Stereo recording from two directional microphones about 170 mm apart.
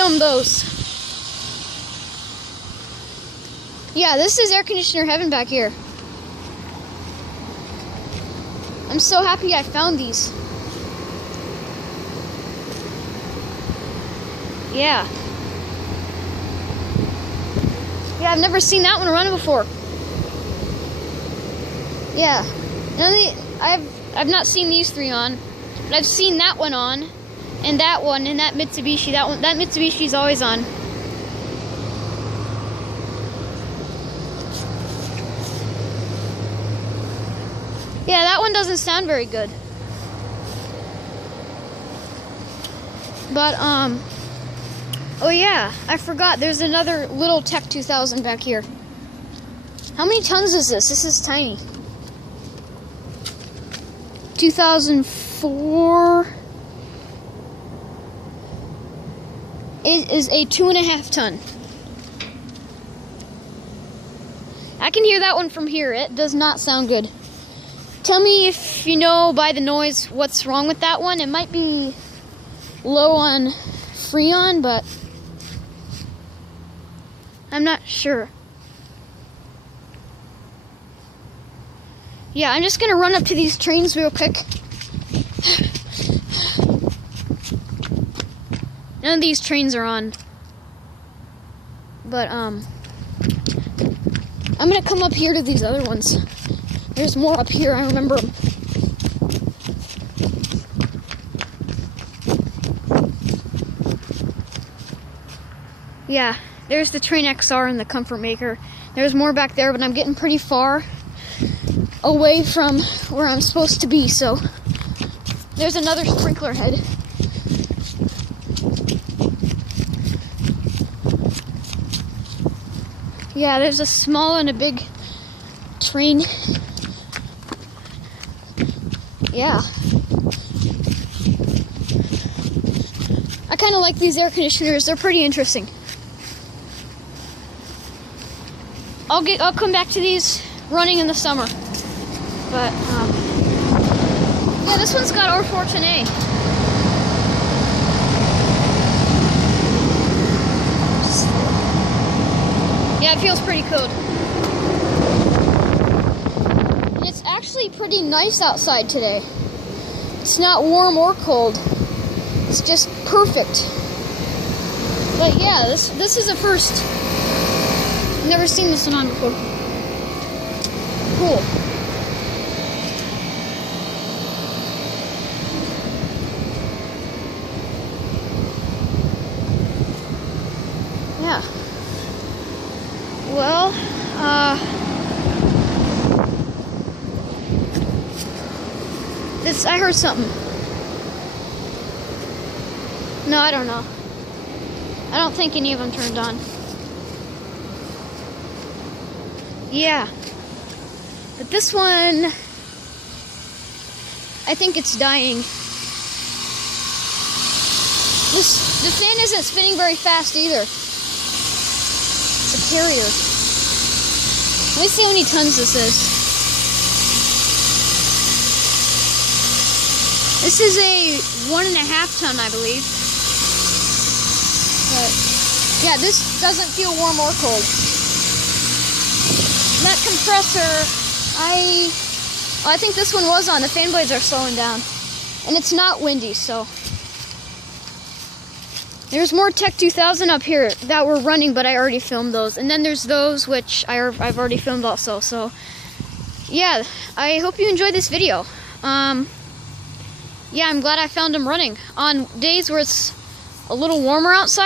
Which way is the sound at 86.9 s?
35° right (ahead or behind).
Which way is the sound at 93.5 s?
50° right (ahead or behind).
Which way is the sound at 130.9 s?
40° right (ahead or behind).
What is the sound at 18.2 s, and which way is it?
A woman's voice, 15° left (ahead or behind).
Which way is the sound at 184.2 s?
5° left (ahead or behind).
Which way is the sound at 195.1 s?
15° left (ahead or behind).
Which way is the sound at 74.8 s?
45° right (ahead or behind).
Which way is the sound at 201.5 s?
15° left (ahead or behind).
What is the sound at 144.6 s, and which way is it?
Speech, 20° left (ahead or behind).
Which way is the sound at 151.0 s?
40° right (ahead or behind).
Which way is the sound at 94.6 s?
35° left (ahead or behind).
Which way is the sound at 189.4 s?
10° left (ahead or behind).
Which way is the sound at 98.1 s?
40° right (ahead or behind).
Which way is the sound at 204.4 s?
20° left (ahead or behind).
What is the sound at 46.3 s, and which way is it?
A woman's voice, 10° left (ahead or behind).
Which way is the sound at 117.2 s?
35° right (ahead or behind).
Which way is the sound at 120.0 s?
45° right (ahead or behind).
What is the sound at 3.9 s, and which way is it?
Speech, 20° left (ahead or behind).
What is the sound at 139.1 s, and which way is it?
A woman's voice, centre (ahead or behind).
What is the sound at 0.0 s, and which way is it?
Speech, 10° left (ahead or behind).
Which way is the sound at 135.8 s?
45° right (ahead or behind).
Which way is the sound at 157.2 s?
25° left (ahead or behind).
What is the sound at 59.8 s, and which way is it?
Speech, 15° left (ahead or behind).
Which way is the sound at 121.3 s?
40° right (ahead or behind).